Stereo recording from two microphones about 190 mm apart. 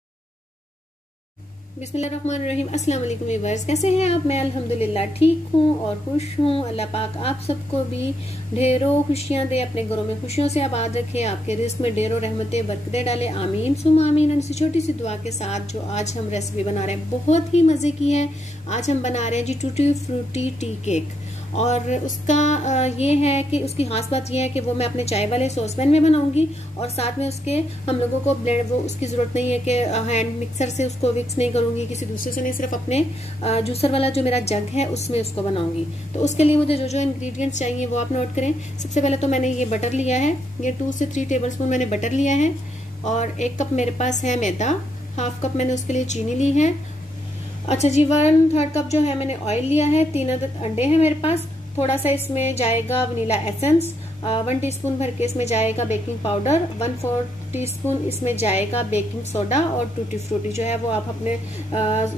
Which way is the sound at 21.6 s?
35° left (ahead or behind).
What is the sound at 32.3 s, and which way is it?
A woman's voice, 45° left (ahead or behind).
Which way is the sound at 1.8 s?
35° left (ahead or behind).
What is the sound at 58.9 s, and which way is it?
A woman's voice, 35° left (ahead or behind).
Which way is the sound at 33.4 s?
30° left (ahead or behind).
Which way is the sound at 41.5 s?
40° left (ahead or behind).